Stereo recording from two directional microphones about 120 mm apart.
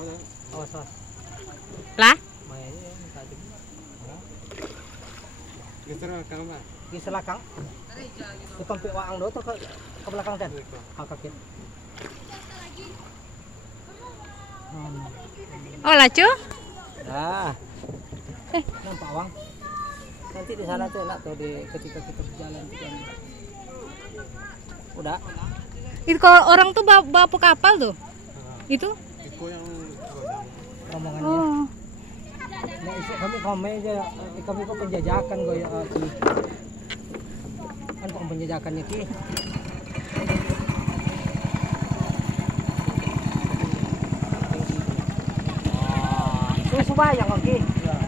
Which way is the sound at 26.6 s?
70° right (ahead or behind).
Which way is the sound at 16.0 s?
5° right (ahead or behind).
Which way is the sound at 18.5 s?
45° right (ahead or behind).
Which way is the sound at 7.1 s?
15° left (ahead or behind).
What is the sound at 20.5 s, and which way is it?
Speech, 20° right (ahead or behind).